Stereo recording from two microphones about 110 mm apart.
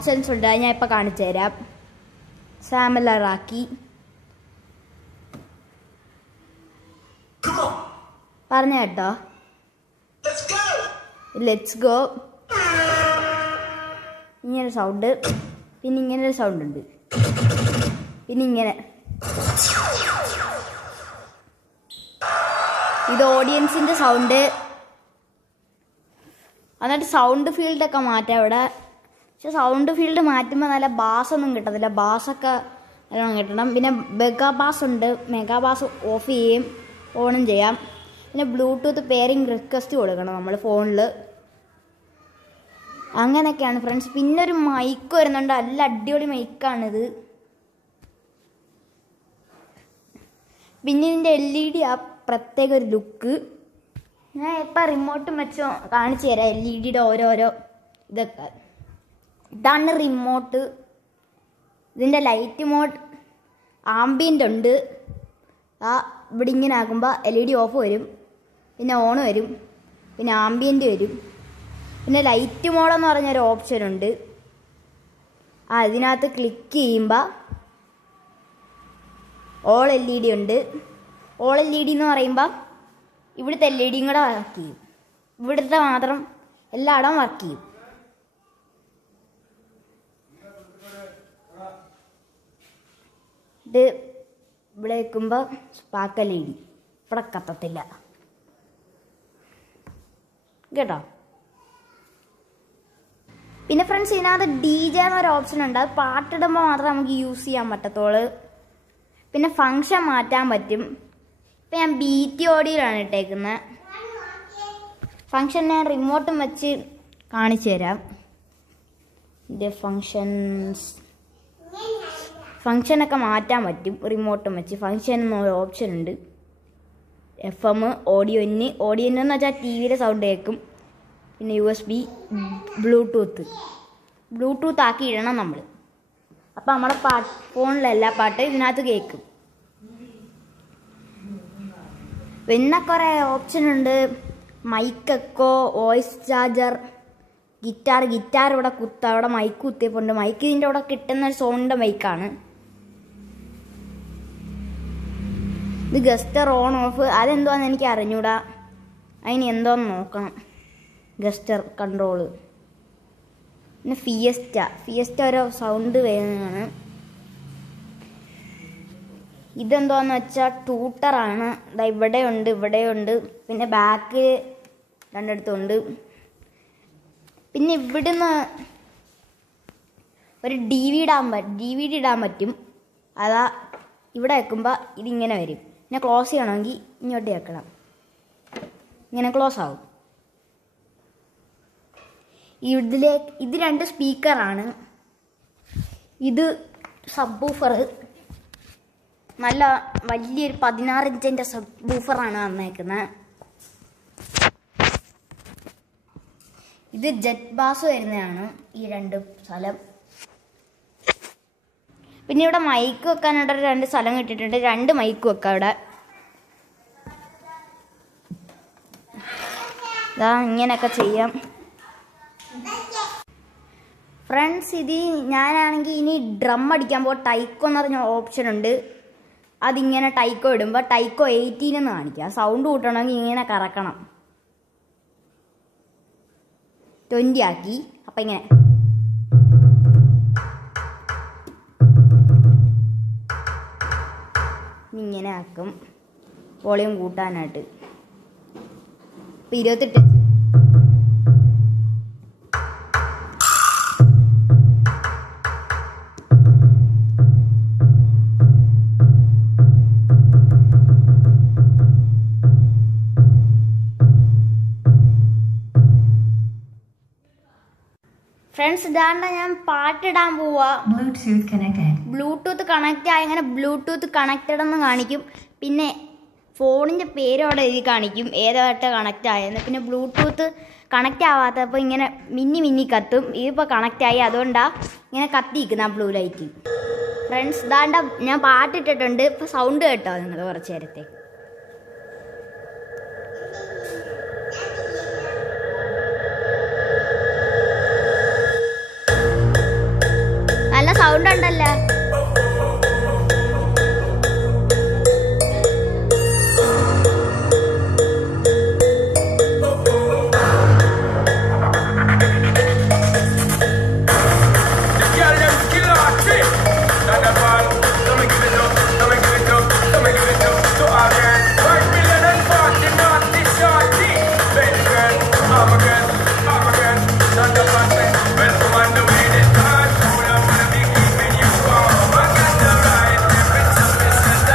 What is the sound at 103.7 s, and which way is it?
A child's voice, 20° left (ahead or behind).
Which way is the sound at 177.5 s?
10° left (ahead or behind).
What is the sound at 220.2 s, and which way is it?
A child's voice, 5° right (ahead or behind).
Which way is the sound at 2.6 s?
25° left (ahead or behind).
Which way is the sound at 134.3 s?
15° left (ahead or behind).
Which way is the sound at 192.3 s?
10° right (ahead or behind).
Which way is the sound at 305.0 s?
30° left (ahead or behind).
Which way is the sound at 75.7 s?
25° left (ahead or behind).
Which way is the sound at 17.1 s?
55° left (ahead or behind).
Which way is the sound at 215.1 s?
5° right (ahead or behind).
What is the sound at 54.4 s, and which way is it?
A child's voice, 20° left (ahead or behind).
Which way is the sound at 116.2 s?
5° left (ahead or behind).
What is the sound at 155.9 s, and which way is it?
A woman's voice, 20° left (ahead or behind).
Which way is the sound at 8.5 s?
25° left (ahead or behind).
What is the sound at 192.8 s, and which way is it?
A woman's voice, 25° right (ahead or behind).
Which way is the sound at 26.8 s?
5° left (ahead or behind).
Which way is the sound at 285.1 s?
20° left (ahead or behind).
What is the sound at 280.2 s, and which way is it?
A woman's voice, 5° left (ahead or behind).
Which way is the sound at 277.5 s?
15° left (ahead or behind).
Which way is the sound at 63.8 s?
25° left (ahead or behind).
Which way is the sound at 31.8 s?
35° left (ahead or behind).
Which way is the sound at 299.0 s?
5° right (ahead or behind).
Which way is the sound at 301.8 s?
20° right (ahead or behind).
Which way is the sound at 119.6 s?
50° left (ahead or behind).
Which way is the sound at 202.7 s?
10° left (ahead or behind).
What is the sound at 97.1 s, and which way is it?
A woman's voice, 35° left (ahead or behind).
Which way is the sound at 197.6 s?
35° left (ahead or behind).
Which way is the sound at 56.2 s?
35° left (ahead or behind).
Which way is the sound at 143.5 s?
15° left (ahead or behind).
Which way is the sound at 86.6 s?
35° left (ahead or behind).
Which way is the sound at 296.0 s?
5° right (ahead or behind).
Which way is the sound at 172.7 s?
15° left (ahead or behind).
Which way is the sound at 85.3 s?
5° left (ahead or behind).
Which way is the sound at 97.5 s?
10° left (ahead or behind).